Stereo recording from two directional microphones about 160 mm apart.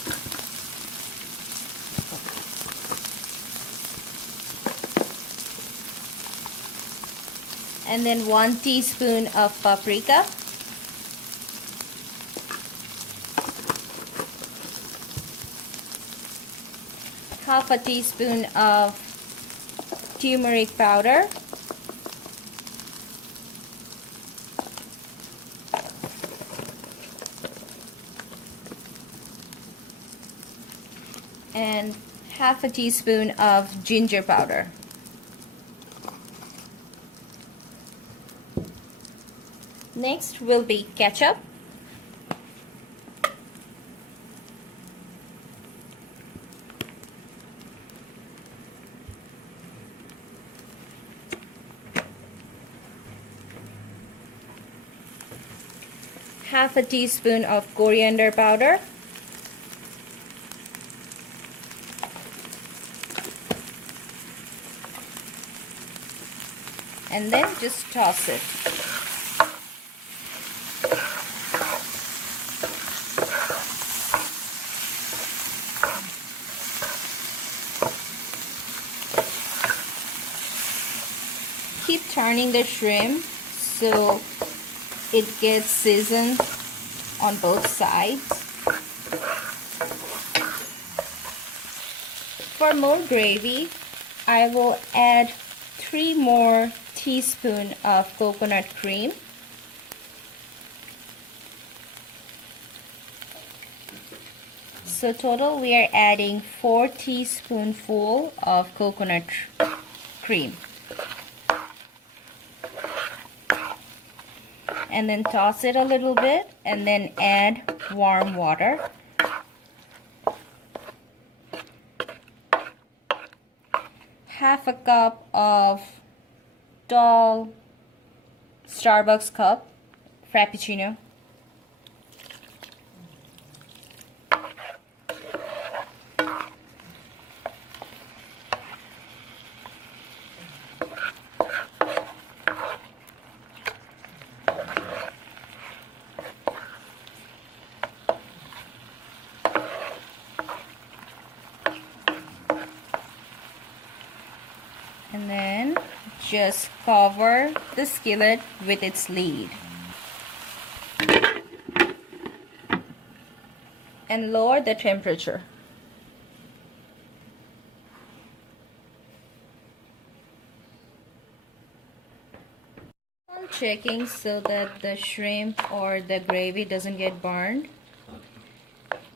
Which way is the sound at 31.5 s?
65° left (ahead or behind).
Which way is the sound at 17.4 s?
60° left (ahead or behind).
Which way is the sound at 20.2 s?
65° left (ahead or behind).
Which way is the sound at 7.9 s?
60° left (ahead or behind).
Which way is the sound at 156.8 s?
60° left (ahead or behind).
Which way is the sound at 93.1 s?
55° left (ahead or behind).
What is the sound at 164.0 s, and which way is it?
A woman's voice, 55° left (ahead or behind).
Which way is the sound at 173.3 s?
55° left (ahead or behind).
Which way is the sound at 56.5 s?
65° left (ahead or behind).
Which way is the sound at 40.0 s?
35° left (ahead or behind).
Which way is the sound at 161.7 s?
20° right (ahead or behind).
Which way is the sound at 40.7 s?
60° left (ahead or behind).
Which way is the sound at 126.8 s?
40° left (ahead or behind).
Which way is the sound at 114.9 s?
55° left (ahead or behind).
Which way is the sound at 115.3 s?
55° left (ahead or behind).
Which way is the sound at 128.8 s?
40° left (ahead or behind).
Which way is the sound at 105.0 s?
50° left (ahead or behind).